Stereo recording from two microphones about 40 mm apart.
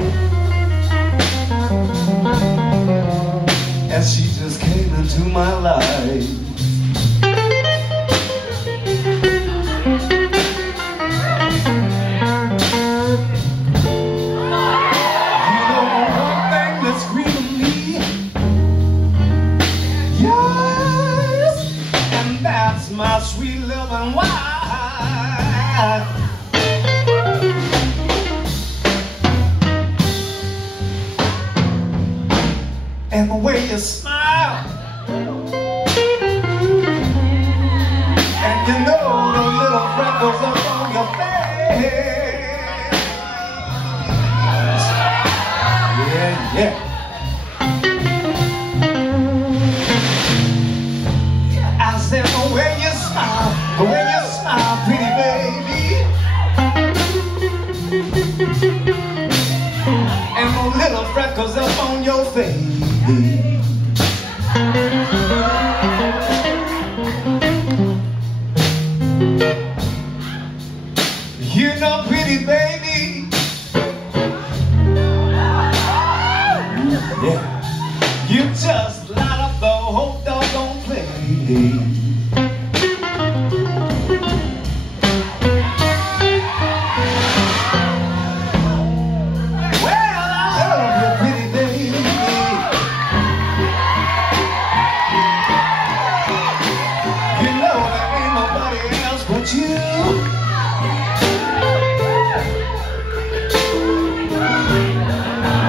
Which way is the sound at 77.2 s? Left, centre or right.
Centre.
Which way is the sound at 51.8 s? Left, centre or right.
Centre.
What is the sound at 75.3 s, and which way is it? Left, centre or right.
Music, left.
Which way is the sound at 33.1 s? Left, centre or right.
Centre.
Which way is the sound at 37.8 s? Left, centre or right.
Right.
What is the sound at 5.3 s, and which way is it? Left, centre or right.
Music, centre.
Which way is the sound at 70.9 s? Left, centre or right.
Centre.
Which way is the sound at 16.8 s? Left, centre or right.
Right.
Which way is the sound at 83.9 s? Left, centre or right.
Centre.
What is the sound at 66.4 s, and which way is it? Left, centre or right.
Music, centre.